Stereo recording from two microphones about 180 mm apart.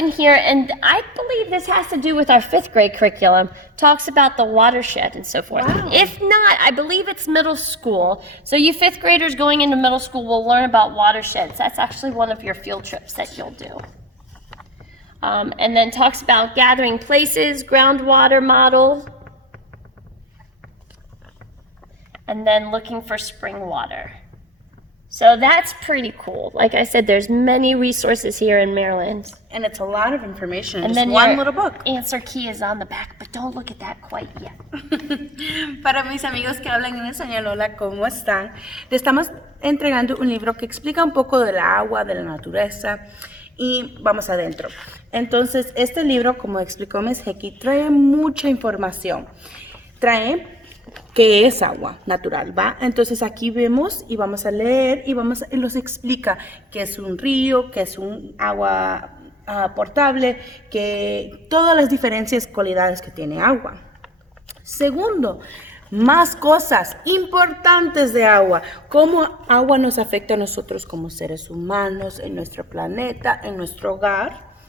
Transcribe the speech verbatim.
here, and I believe this has to do with our fifth grade curriculum, talks about the watershed and so forth. Wow. If not, I believe it's middle school. So you fifth graders going into middle school will learn about watersheds. That's actually one of your field trips that you'll do. Um, and then talks about gathering places, groundwater model, and then looking for spring water. So that's pretty cool. Like I said, there's many resources here in Maryland. And it's a lot of information in and just then one little book. Answer key is on the back, but don't look at that quite yet. Para mis amigos que hablan en español, hola, ¿cómo están? Le estamos entregando un libro que explica un poco del agua, de la naturaleza, y vamos adentro. Entonces, este libro, como explicó Miss Hickey, trae mucha información. Trae que es agua natural, ¿va? Entonces aquí vemos y vamos a leer y vamos y nos explica qué es un río, qué es un agua uh, potable, que todas las diferentes cualidades que tiene agua. Segundo, más cosas importantes de agua, cómo agua nos afecta a nosotros como seres humanos, en nuestro planeta, en nuestro hogar,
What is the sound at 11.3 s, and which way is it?
A woman's voice, 15° right (ahead or behind).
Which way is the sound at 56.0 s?
15° right (ahead or behind).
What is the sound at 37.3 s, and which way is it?
A woman's voice, centre (ahead or behind).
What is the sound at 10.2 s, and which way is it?
A woman's voice, 5° left (ahead or behind).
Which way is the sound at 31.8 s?
15° right (ahead or behind).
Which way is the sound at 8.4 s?
35° right (ahead or behind).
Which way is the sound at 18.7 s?
45° right (ahead or behind).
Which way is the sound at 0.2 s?
10° right (ahead or behind).